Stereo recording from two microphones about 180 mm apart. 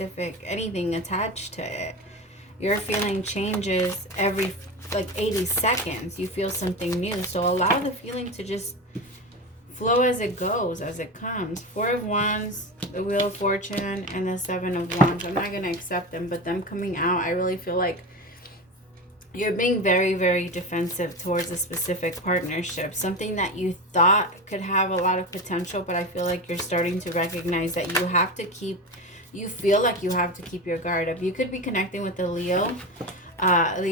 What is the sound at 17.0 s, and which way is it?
Speech, 50° left (ahead or behind).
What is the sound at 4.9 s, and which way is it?
Speech, 40° left (ahead or behind).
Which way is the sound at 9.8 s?
45° left (ahead or behind).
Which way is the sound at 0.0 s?
40° left (ahead or behind).